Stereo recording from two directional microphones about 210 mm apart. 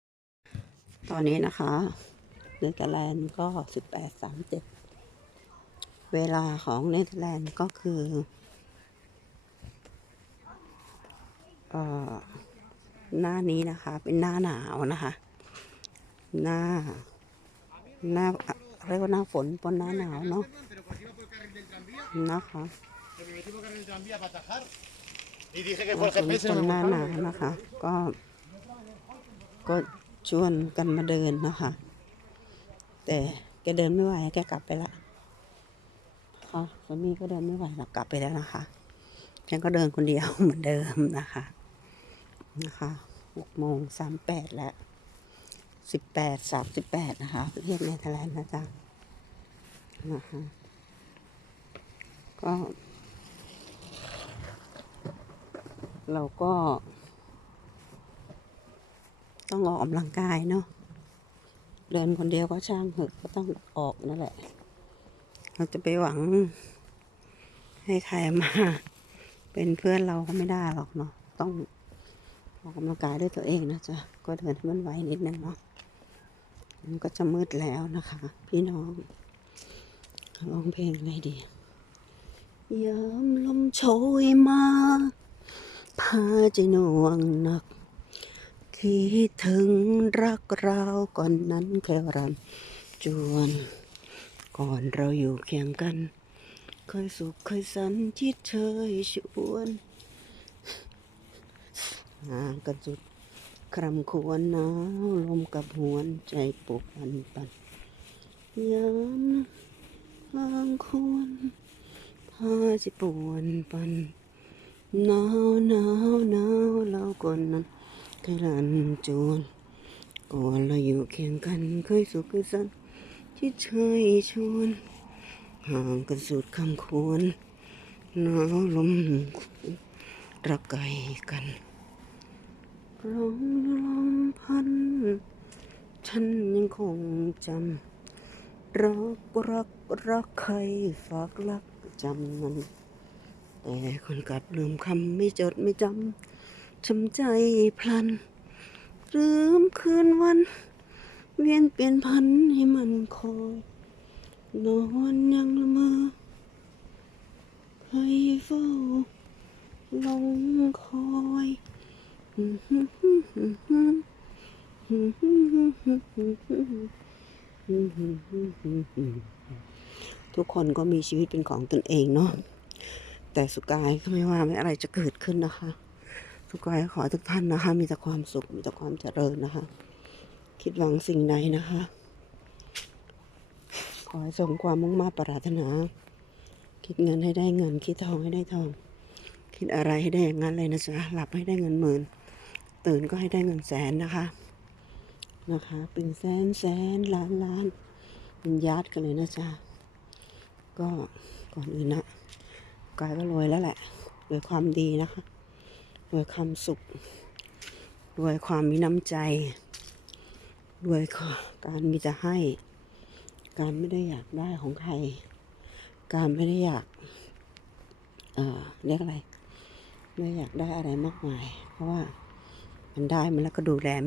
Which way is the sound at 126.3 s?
15° right (ahead or behind).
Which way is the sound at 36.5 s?
25° left (ahead or behind).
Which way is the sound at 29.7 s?
20° left (ahead or behind).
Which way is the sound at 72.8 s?
20° left (ahead or behind).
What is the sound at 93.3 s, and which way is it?
Speech, 25° left (ahead or behind).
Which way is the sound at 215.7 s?
25° left (ahead or behind).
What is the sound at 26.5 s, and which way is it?
Speech, 15° left (ahead or behind).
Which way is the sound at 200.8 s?
25° left (ahead or behind).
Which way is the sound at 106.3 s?
25° right (ahead or behind).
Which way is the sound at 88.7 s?
10° left (ahead or behind).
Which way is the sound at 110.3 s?
30° right (ahead or behind).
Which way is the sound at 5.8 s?
20° left (ahead or behind).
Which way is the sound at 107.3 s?
30° right (ahead or behind).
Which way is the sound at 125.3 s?
5° right (ahead or behind).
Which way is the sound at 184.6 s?
25° left (ahead or behind).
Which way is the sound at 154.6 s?
25° left (ahead or behind).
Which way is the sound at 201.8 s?
20° left (ahead or behind).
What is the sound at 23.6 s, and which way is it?
Speech, 40° left (ahead or behind).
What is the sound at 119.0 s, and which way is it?
Speech, 15° right (ahead or behind).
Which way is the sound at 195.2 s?
25° left (ahead or behind).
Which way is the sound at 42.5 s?
15° left (ahead or behind).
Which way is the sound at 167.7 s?
30° left (ahead or behind).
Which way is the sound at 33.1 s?
20° left (ahead or behind).